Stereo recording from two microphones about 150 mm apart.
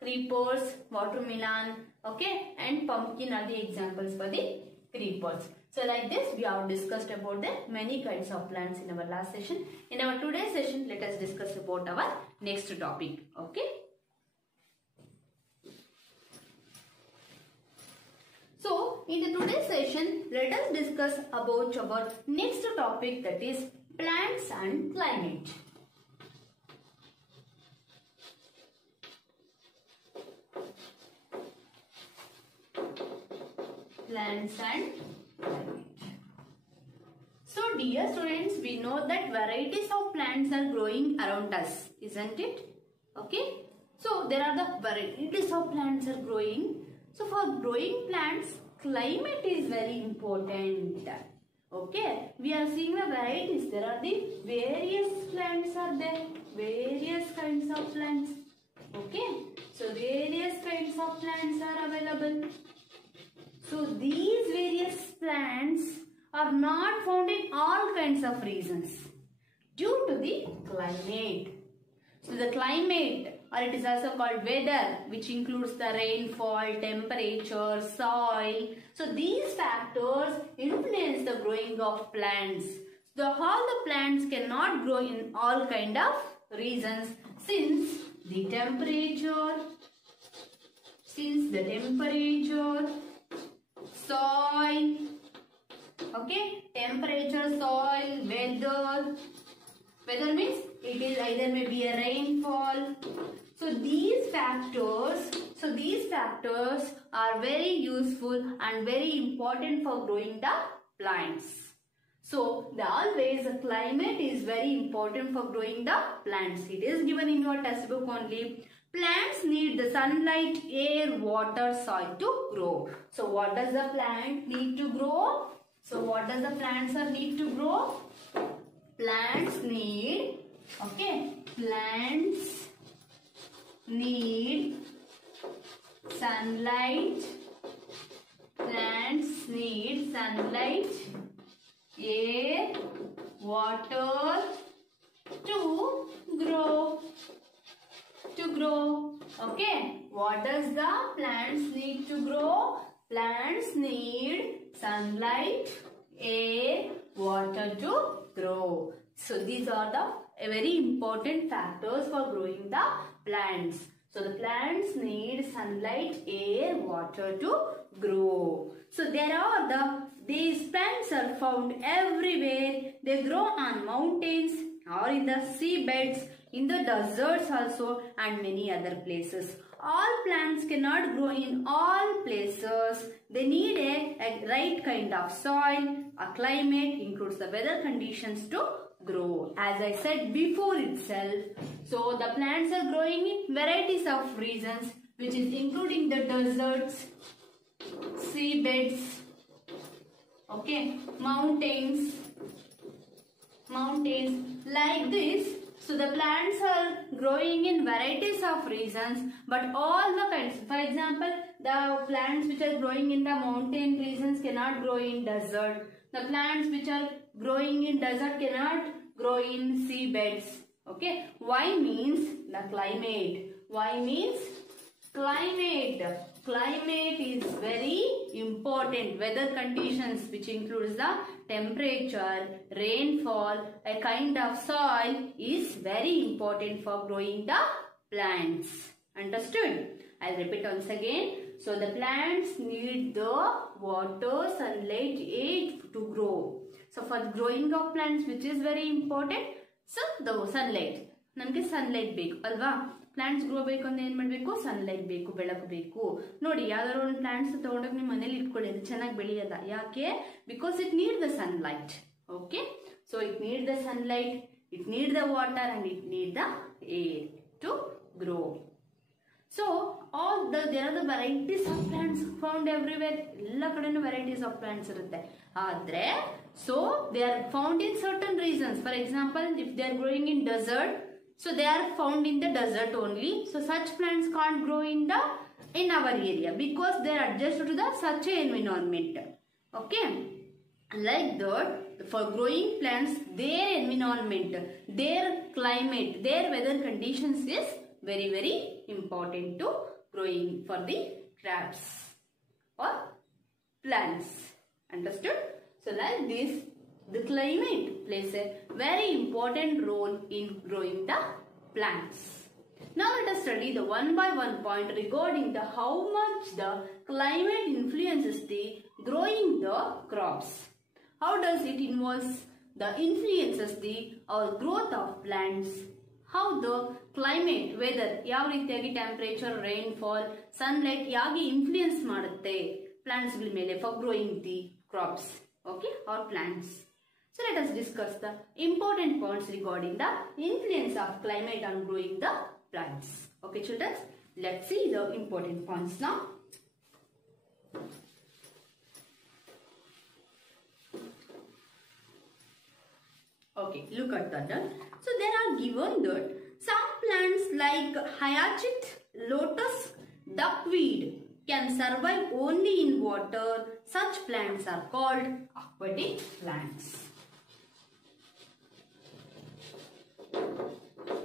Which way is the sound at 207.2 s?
5° left (ahead or behind).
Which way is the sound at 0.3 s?
10° left (ahead or behind).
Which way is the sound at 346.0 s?
5° left (ahead or behind).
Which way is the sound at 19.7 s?
15° left (ahead or behind).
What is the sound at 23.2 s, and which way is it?
A woman's voice, 10° left (ahead or behind).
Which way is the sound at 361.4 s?
Centre (ahead or behind).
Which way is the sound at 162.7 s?
15° right (ahead or behind).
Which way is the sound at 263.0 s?
Centre (ahead or behind).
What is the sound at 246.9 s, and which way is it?
A woman's voice, 15° right (ahead or behind).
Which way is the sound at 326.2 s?
10° right (ahead or behind).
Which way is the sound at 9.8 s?
10° left (ahead or behind).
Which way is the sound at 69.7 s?
Centre (ahead or behind).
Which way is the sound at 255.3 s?
10° right (ahead or behind).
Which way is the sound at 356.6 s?
Centre (ahead or behind).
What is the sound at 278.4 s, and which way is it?
A woman's voice, 5° right (ahead or behind).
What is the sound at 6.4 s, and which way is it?
A woman's voice, 15° left (ahead or behind).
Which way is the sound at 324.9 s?
10° right (ahead or behind).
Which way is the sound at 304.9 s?
10° right (ahead or behind).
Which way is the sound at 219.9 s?
10° right (ahead or behind).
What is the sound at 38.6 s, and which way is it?
A woman's voice, centre (ahead or behind).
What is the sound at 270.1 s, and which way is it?
A woman's voice, 5° right (ahead or behind).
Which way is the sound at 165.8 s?
10° right (ahead or behind).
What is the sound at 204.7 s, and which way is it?
Child singing, 10° left (ahead or behind).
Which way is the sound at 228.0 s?
Centre (ahead or behind).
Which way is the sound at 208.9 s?
10° right (ahead or behind).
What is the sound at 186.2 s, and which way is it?
A woman's voice, 10° right (ahead or behind).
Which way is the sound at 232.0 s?
10° right (ahead or behind).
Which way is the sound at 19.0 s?
25° left (ahead or behind).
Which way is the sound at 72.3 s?
10° right (ahead or behind).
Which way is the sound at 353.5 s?
Centre (ahead or behind).